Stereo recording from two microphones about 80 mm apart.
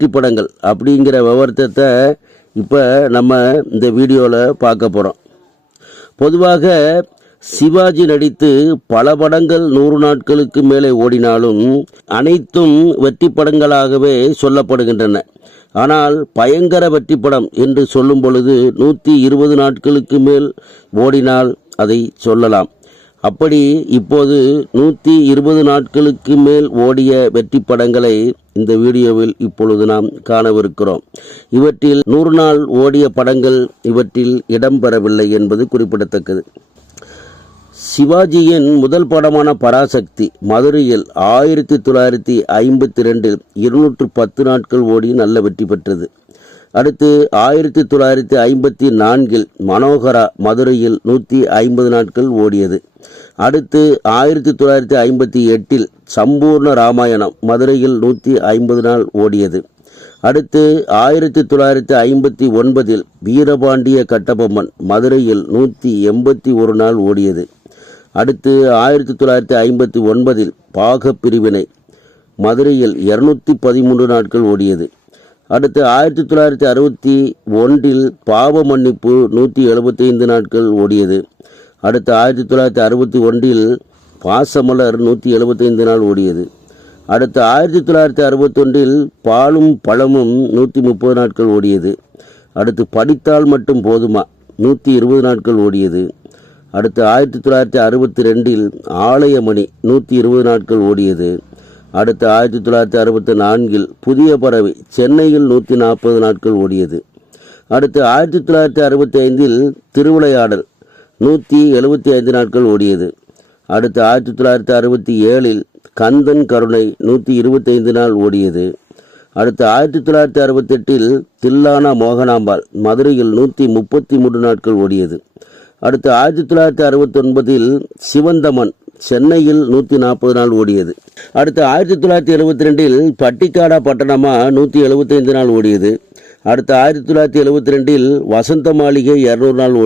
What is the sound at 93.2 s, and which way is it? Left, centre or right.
A man's voice, left.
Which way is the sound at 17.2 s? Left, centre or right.
Left.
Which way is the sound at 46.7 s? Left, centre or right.
Left.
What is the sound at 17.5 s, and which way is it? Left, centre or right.
A man's voice, left.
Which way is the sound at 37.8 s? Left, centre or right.
Left.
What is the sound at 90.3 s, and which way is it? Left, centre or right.
A man's voice, left.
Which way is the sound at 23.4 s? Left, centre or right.
Left.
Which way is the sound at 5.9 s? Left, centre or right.
Left.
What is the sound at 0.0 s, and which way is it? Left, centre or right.
A man's voice, left.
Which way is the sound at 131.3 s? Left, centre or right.
Left.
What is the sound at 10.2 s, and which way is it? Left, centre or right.
A man's voice, left.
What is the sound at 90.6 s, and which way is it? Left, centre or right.
Speech, left.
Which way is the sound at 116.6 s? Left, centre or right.
Left.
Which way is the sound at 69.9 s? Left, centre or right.
Left.